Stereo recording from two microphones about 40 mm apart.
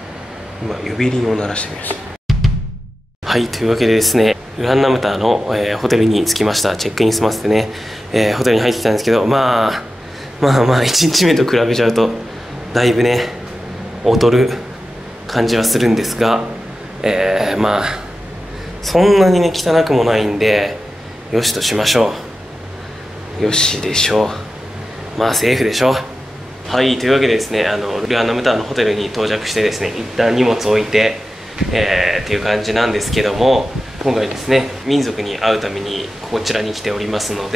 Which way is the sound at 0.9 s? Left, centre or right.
Centre.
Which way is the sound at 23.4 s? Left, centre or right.
Centre.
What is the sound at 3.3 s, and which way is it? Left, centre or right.
Speech, centre.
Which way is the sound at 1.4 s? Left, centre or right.
Left.